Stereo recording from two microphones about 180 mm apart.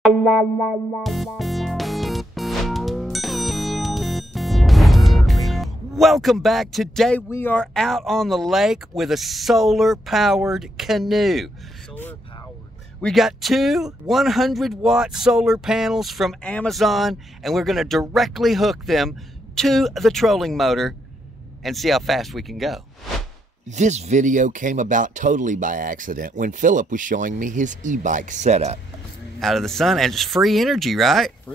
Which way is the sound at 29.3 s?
Centre (ahead or behind).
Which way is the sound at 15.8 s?
Centre (ahead or behind).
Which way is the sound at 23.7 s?
40° right (ahead or behind).